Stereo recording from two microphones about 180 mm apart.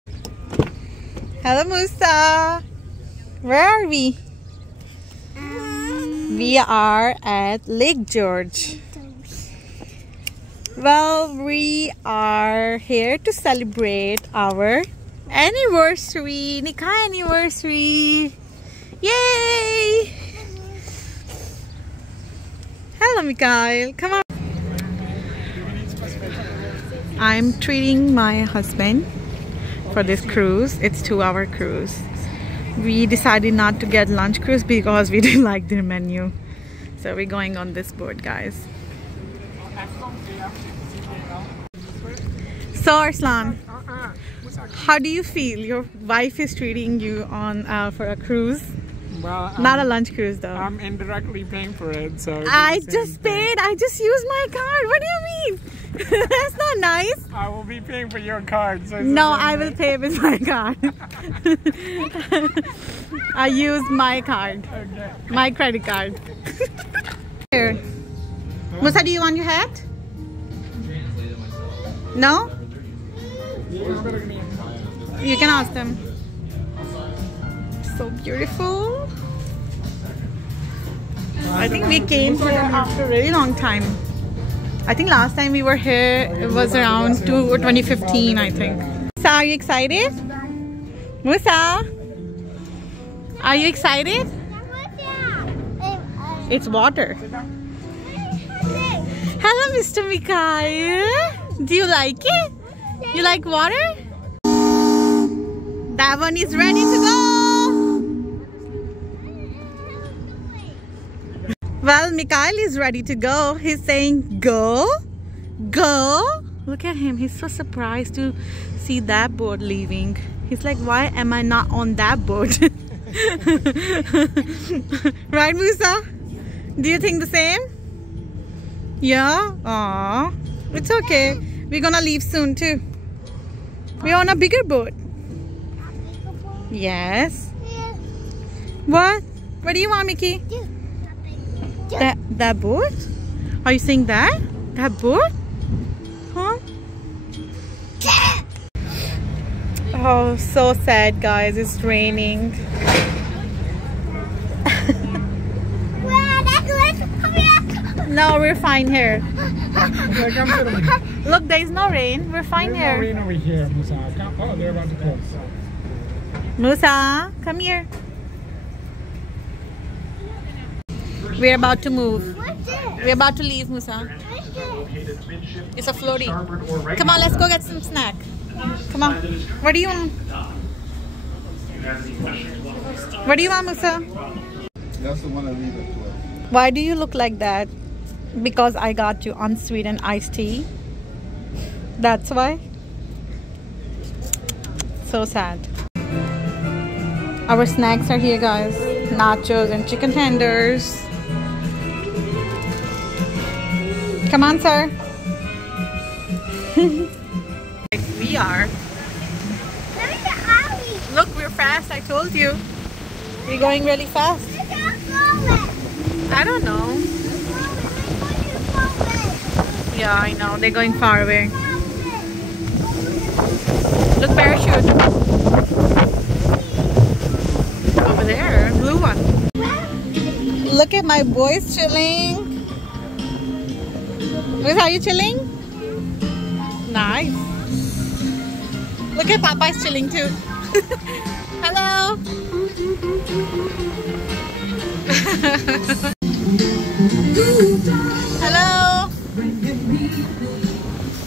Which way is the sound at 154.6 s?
15° right (ahead or behind).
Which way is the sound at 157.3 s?
35° left (ahead or behind).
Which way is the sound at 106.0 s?
5° right (ahead or behind).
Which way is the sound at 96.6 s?
35° right (ahead or behind).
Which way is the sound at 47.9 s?
10° left (ahead or behind).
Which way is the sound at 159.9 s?
10° right (ahead or behind).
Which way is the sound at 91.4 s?
10° right (ahead or behind).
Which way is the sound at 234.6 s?
5° right (ahead or behind).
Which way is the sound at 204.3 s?
5° right (ahead or behind).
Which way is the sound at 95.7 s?
20° right (ahead or behind).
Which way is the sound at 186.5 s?
5° right (ahead or behind).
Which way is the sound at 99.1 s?
Centre (ahead or behind).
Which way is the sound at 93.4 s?
10° right (ahead or behind).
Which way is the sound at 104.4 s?
10° right (ahead or behind).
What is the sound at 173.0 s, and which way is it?
Speech, 20° left (ahead or behind).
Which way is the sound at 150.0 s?
10° right (ahead or behind).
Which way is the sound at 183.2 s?
10° right (ahead or behind).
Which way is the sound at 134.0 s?
5° right (ahead or behind).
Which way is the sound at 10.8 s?
5° left (ahead or behind).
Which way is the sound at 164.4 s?
80° right.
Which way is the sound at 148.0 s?
40° left (ahead or behind).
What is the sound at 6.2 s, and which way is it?
Speech, 5° left (ahead or behind).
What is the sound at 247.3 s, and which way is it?
Music, 65° right (ahead or behind).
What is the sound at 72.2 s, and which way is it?
A woman's voice, 15° right (ahead or behind).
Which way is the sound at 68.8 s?
20° right (ahead or behind).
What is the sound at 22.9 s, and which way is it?
Speech, 10° right (ahead or behind).